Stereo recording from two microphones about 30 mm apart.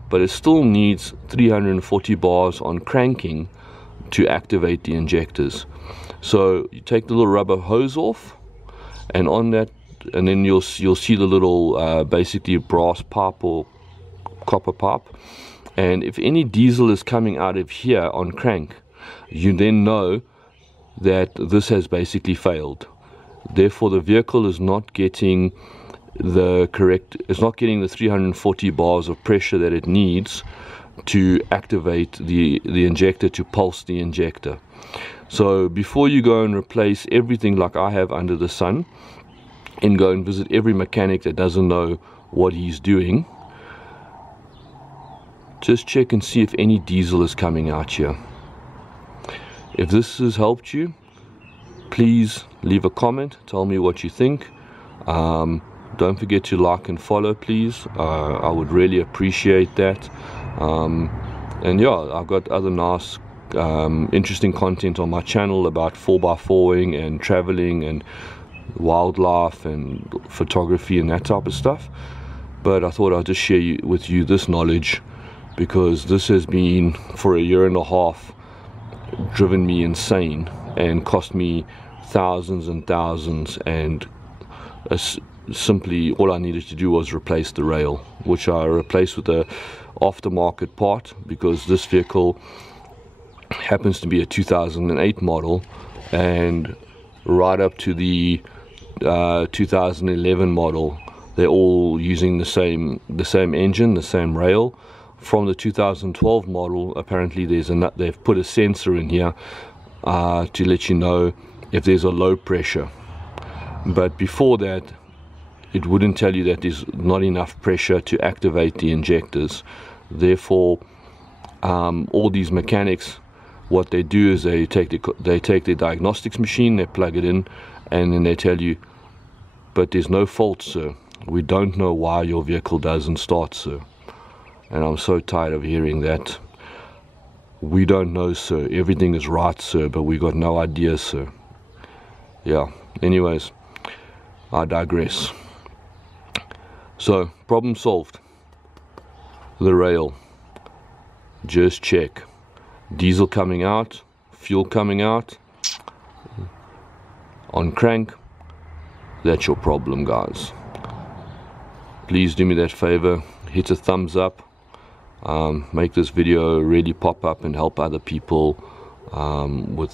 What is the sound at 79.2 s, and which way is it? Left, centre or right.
Speech, centre.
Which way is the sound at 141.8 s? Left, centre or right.
Centre.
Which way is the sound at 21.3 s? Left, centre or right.
Centre.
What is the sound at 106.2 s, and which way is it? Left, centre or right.
Speech, centre.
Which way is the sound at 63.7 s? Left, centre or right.
Centre.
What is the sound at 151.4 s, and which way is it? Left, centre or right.
Speech, centre.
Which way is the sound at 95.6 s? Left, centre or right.
Left.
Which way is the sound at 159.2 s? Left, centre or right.
Centre.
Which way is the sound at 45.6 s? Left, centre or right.
Centre.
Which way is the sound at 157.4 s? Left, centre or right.
Centre.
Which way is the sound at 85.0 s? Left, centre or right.
Centre.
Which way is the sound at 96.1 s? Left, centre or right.
Centre.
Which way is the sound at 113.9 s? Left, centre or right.
Centre.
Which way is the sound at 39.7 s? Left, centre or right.
Centre.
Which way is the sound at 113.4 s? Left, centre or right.
Centre.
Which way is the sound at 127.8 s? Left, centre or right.
Centre.